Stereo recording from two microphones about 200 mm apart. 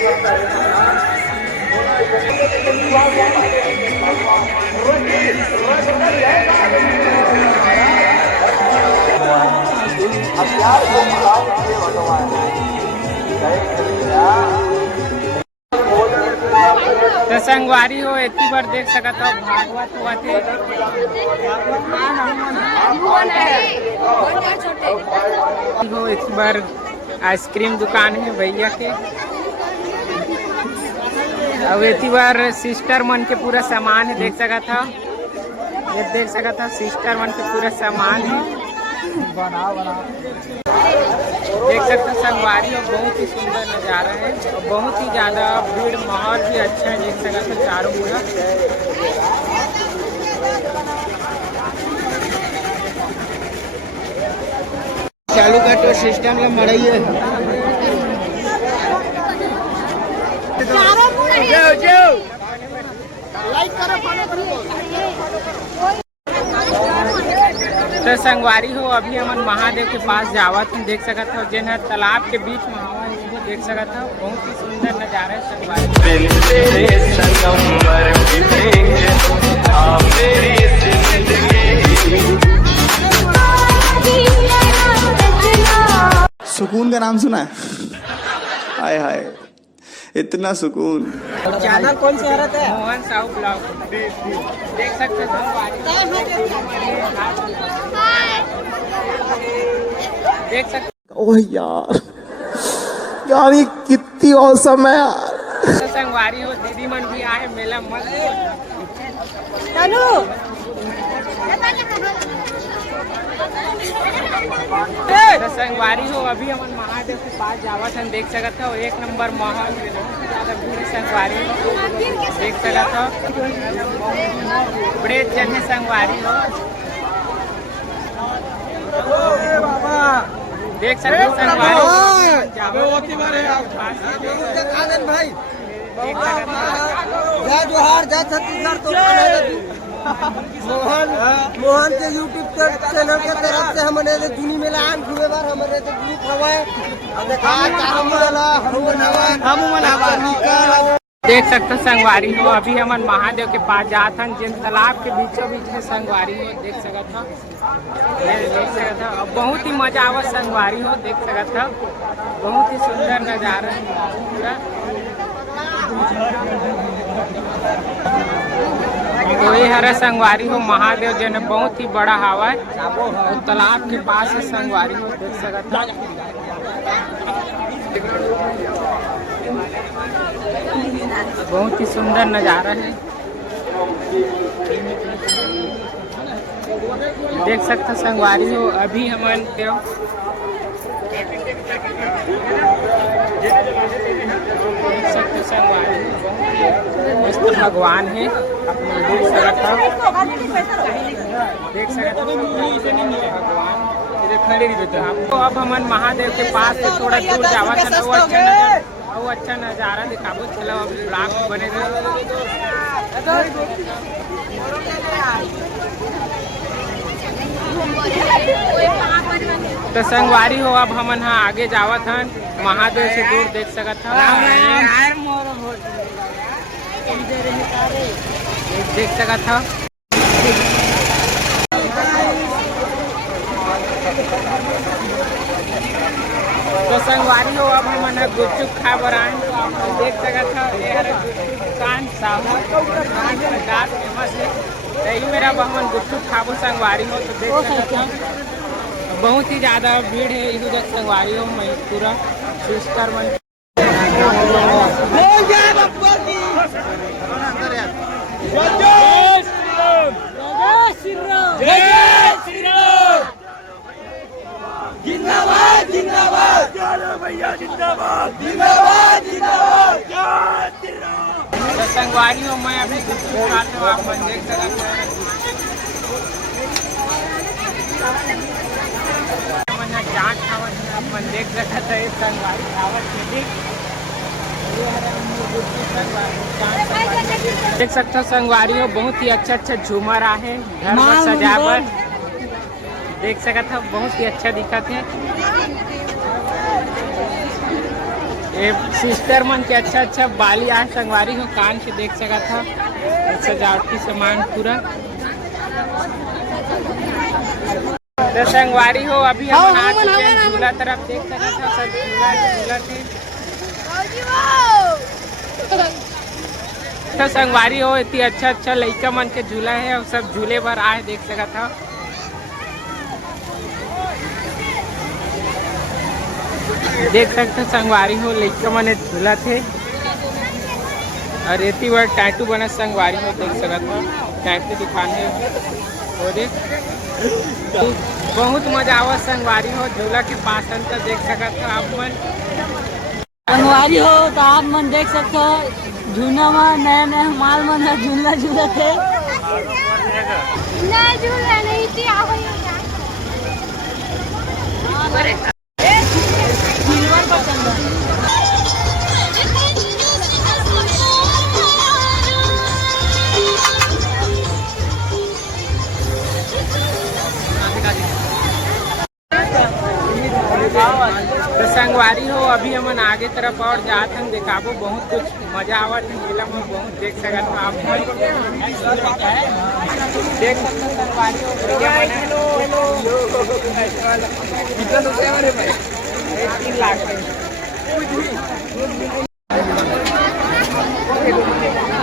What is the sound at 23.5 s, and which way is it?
Chatter, 50° left (ahead or behind).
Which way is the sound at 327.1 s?
10° left (ahead or behind).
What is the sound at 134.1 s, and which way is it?
Speech, 55° left (ahead or behind).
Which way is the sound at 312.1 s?
40° right (ahead or behind).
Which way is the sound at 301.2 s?
30° right (ahead or behind).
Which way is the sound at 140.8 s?
10° left (ahead or behind).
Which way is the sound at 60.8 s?
35° right (ahead or behind).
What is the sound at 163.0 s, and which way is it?
Speech, 5° left (ahead or behind).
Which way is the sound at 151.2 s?
Centre (ahead or behind).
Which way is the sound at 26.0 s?
10° right (ahead or behind).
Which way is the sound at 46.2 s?
5° left (ahead or behind).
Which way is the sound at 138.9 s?
45° right (ahead or behind).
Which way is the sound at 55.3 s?
55° right (ahead or behind).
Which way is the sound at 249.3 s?
40° right (ahead or behind).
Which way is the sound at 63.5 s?
25° left (ahead or behind).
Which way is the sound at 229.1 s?
5° right (ahead or behind).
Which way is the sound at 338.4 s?
10° left (ahead or behind).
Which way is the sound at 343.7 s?
25° left (ahead or behind).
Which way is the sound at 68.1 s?
5° left (ahead or behind).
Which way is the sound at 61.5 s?
55° left (ahead or behind).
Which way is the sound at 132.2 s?
50° right (ahead or behind).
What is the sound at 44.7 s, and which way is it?
Speech, 10° left (ahead or behind).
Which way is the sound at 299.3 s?
20° right (ahead or behind).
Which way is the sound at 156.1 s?
35° right (ahead or behind).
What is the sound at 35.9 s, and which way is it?
Speech, 15° right (ahead or behind).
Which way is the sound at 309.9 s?
35° right (ahead or behind).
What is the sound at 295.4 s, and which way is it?
Chatter, 50° right (ahead or behind).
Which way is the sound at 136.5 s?
5° left (ahead or behind).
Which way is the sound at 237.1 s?
15° right (ahead or behind).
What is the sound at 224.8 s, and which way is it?
Speech, 55° right (ahead or behind).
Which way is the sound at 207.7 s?
30° left (ahead or behind).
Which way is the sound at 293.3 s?
10° right (ahead or behind).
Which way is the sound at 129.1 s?
20° left (ahead or behind).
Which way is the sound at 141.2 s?
25° left (ahead or behind).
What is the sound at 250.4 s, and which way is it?
Speech, 25° right (ahead or behind).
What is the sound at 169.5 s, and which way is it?
Speech, 5° right (ahead or behind).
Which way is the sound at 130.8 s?
5° left (ahead or behind).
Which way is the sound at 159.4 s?
10° left (ahead or behind).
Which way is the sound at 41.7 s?
5° left (ahead or behind).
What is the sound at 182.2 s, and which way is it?
Speech, 10° right (ahead or behind).